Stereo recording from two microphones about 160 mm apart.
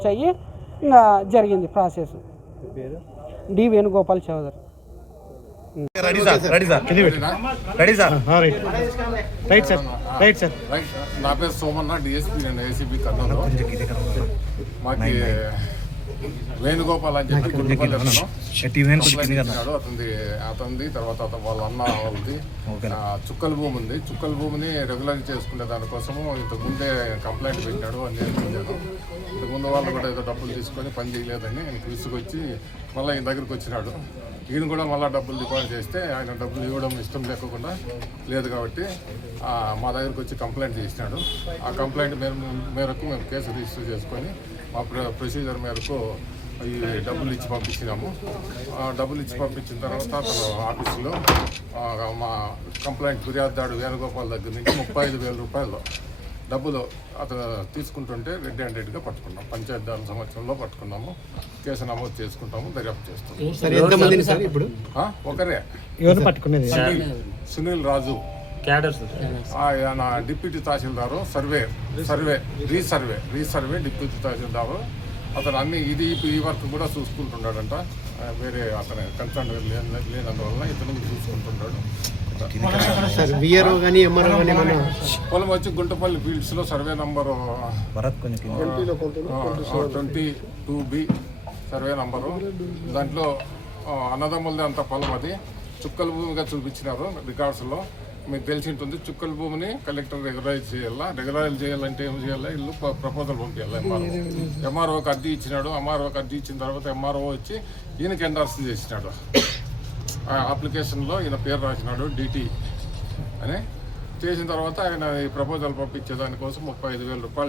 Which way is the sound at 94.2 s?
20° left (ahead or behind).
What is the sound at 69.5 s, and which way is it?
Speech, 15° left (ahead or behind).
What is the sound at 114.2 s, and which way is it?
Speech, 15° left (ahead or behind).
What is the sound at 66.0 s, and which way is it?
Speech, 55° left (ahead or behind).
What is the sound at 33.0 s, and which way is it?
Speech, 15° left (ahead or behind).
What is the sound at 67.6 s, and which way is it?
Speech, 15° left (ahead or behind).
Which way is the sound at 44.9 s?
20° left (ahead or behind).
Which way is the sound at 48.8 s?
15° left (ahead or behind).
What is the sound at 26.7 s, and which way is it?
Speech, 15° left (ahead or behind).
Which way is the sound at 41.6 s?
15° left (ahead or behind).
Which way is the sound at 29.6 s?
20° left (ahead or behind).